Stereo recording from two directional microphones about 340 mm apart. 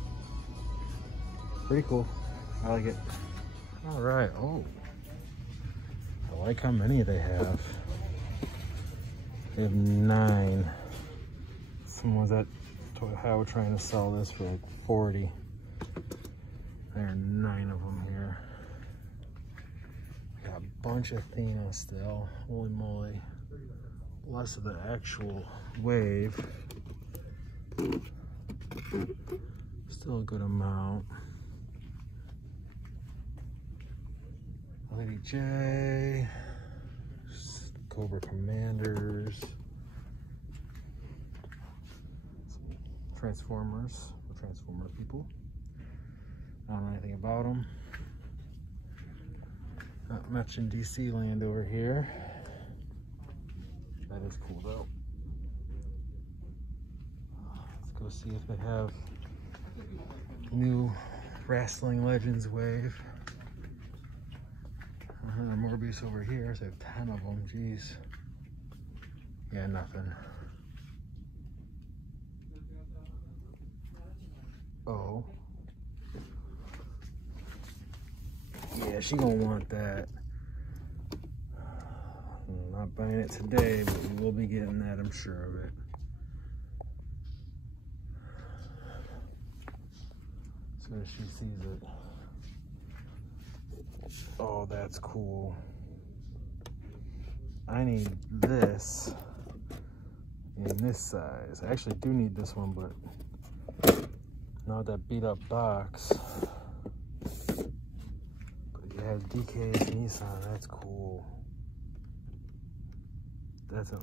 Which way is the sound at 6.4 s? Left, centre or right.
Centre.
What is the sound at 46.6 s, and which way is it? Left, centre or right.
Speech, centre.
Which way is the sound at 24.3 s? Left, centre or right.
Centre.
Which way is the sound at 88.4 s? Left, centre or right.
Centre.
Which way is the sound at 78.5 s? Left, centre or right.
Centre.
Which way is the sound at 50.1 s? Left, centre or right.
Centre.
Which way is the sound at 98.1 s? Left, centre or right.
Centre.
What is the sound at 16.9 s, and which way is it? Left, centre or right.
Speech, centre.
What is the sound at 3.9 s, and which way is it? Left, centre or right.
Speech, centre.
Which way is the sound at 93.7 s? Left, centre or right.
Centre.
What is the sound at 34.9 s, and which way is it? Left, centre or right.
Speech, centre.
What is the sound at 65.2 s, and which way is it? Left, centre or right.
Speech, right.